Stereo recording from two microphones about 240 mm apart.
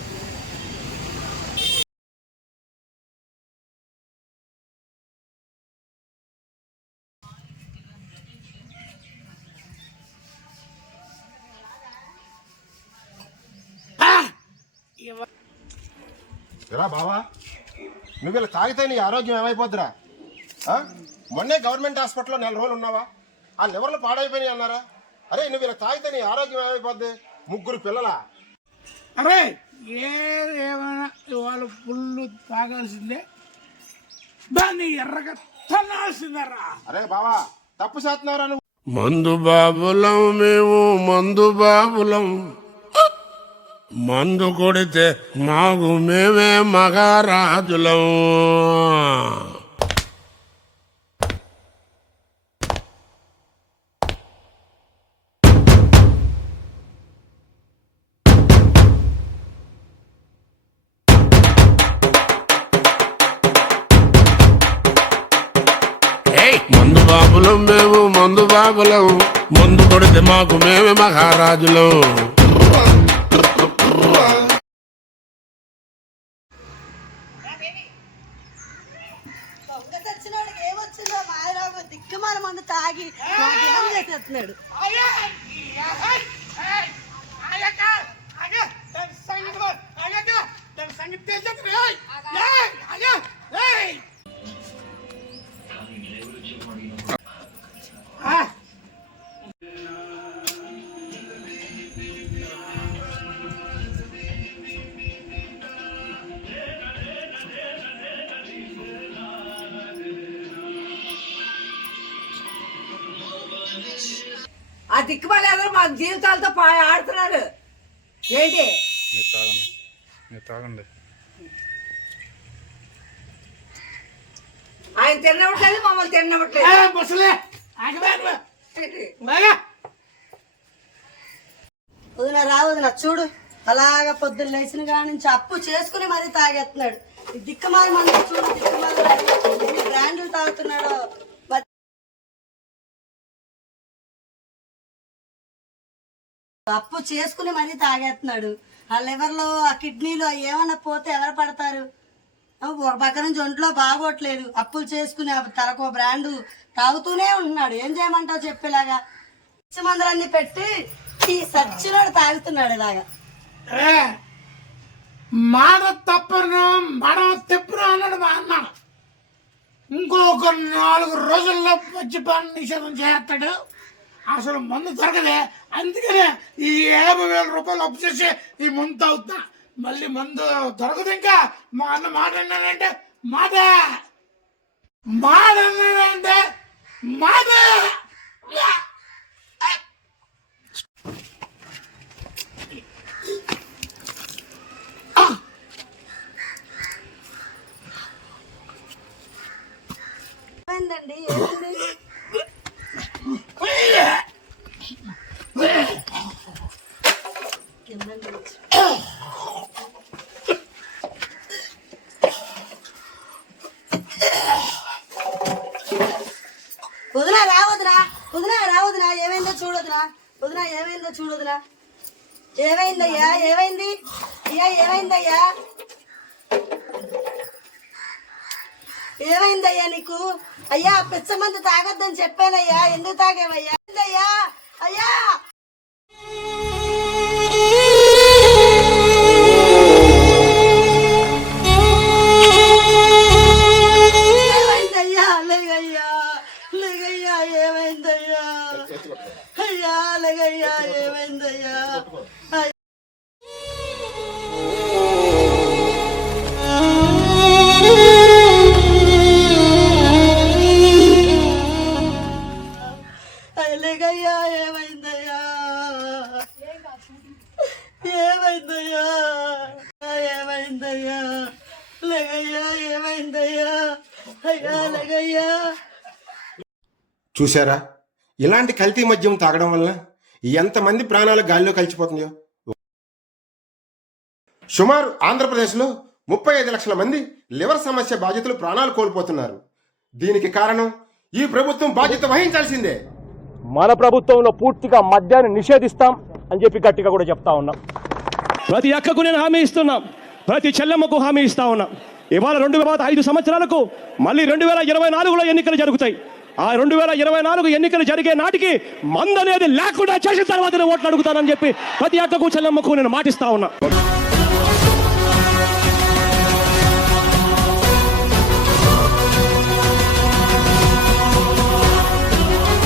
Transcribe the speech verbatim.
రా బావా, నువ్వు ఇలా తాగితే నీ ఆరోగ్యం ఏమైపోద్దిరా? మొన్నే గవర్నమెంట్ హాస్పిటల్లో నెల రోజులు ఉన్నావా? ఆ లివర్లు పాడైపోయినాయి అన్నారా? అరే నువ్వు ఇలా తాగితే నీ ఆరోగ్యం ఏమైపోద్ది? ముగ్గురు పిల్లలా? అరే ఏమైనా వాళ్ళు పుల్లు తాగాల్సిందే, దాన్ని ఎర్రగా తన్నాల్సిందరా. అరే బావా తప్పు చేస్తున్నారా నువ్వు? మందు బాబులం మేము, మందు బాబులం. మందు కొడితే మాకు మేమే మగారాజులం. మందు బాబులం మేము, మందు బాబులం. మందు కొడితే మాకు మేమే మహారాజులం. దిక్కుమాల మందు తాగి చేసేస్తున్నాడు. ఆ దిక్కుమాల ఎవరు మా జీవితాలతో ఆడుతున్నాడు ఏంటి? ఆయన తిన్నవట్లేదు, మమ్మల్ని తిన్నవట్లేదు. వదిన రా వదిన, చూడు అలాగా పొద్దున్న లేచిన కాడి నుంచి అప్పు చేసుకుని మరీ తాగేస్తున్నాడు. దిక్కుమాల మంది చూడు, దిక్కుమాల ఎన్ని బ్రాండ్లు తాగుతున్నాడో. అప్పు చేసుకుని మరీ తాగేస్తున్నాడు. ఆ లివర్లో ఆ కిడ్నీలో ఏమన్నా పోతే ఎవరు పడతారు? ఒక పక్క నుంచి ఒంట్లో బాగోట్లేదు, అప్పులు చేసుకుని తనకో బ్రాండు తాగుతూనే ఉంటున్నాడు. ఏం చేయమంటావు చెప్పేలాగా? పిచ్చి మందులన్నీ పెట్టి ఈ సచ్చినోడు తాగుతున్నాడు ఇలాగా. మాట తప్పను మనం తిప్పును అన్నాడు మా అన్న. ఇంకొక నాలుగు రోజుల్లో మద్యపాన నిషేధం చేస్తాడు. అసలు మందు దొరకదే, అందుకనే ఈ యాభై వేల రూపాయలు అప్పు చేసి ఈ మందు తాగుతున్నా. మళ్ళీ మందు దొరకదు. ఇంకా మా అన్న మాట అన్నానంటే మాట మాట అన్నానంటే మాట. ఏందండి వదినా రావద్దురా, వదినా రావద్దురా, ఏమైందో చూడొద్దురా, వదినా ఏమైందో చూడొద్దురా. ఏమైందయ్యా, ఏమైంది అయ్యా, ఏమైందయ్యా, ఏమైందయ్యా నీకు? అయ్యా పిచ్చ మందు తాగొద్దని చెప్పానయ్యా, ఎందుకు తాగేవయ్యా? అయ్యా అయ్యా ఏమైందయ్యా? లేగయ్యా లేగయ్యా, ఏమైందయ్యా? అయ్యా లేగయ్యా, ఏమైందయ్యా? లేగయ్యా, ఏమైందయ్యా? ఏమైందయ్యా? ఏమైందయ్యా? లేగయ్యా, ఏమైందయ్యా? అయ్యా లేగయ్యా. చూసారా, ఇలాంటి కల్తీ మద్యం తాగడం వల్ల ఎంతమంది ప్రాణాలు గాల్లో కలిసిపోతున్నాయో. సుమారు ఆంధ్రప్రదేశ్లో ముప్పై ఐదు లక్షల మంది లివర్ సమస్య బాధితులు ప్రాణాలు కోల్పోతున్నారు. దీనికి కారణం ఈ ప్రభుత్వం బాధ్యత వహించాల్సిందే. మన ప్రభుత్వంలో పూర్తిగా మద్యాన్ని నిషేధిస్తాం అని చెప్పి గట్టిగా కూడా చెప్తా ఉన్నాం. ప్రతి అక్కకు నేను హామీ ఇస్తున్నాం, ప్రతి చెల్లెమ్మకు హామీ ఇస్తా ఉన్నాం. ఇవాళ రెండు వేల ఐదు సంవత్సరాలకు మళ్ళీ రెండు వేల ఇరవై నాలుగులో ఎన్నికలు జరుగుతాయి. ఆ రెండు వేల ఇరవై నాలుగు ఎన్నికలు జరిగే నాటికి మందు అనేది లేకుండా చేసిన తర్వాత ఓట్లు అడుగుతానని చెప్పి ప్రతి అక్కకు చెల్లెమ్మకు నేను మాటిస్తా ఉన్నా.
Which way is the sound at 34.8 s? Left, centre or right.
Centre.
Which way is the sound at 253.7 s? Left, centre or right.
Centre.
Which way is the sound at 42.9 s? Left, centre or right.
Centre.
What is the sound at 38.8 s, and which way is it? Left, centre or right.
Mantra, centre.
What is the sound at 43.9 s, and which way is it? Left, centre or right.
Mantra, centre.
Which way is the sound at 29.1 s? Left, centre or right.
Centre.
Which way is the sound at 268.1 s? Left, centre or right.
Centre.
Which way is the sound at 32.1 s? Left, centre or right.
Left.